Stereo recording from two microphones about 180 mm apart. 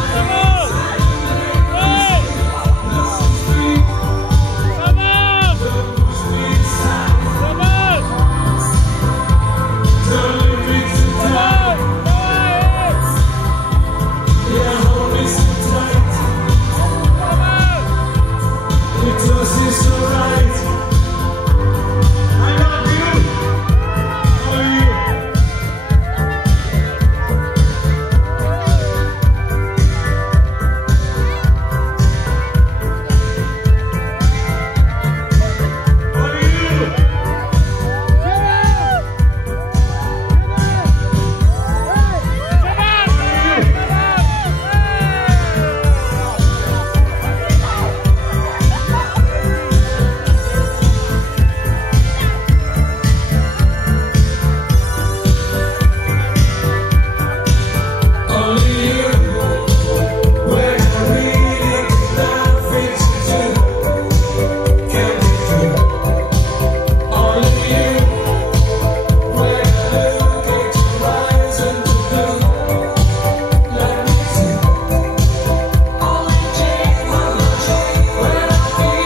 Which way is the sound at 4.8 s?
35° left (ahead or behind).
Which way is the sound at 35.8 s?
10° left (ahead or behind).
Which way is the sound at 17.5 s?
60° left (ahead or behind).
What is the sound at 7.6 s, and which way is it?
Music, 35° left (ahead or behind).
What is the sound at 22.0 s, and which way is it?
Music, 25° left (ahead or behind).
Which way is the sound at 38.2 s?
60° right (ahead or behind).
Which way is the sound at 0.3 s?
30° left (ahead or behind).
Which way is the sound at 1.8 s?
30° left (ahead or behind).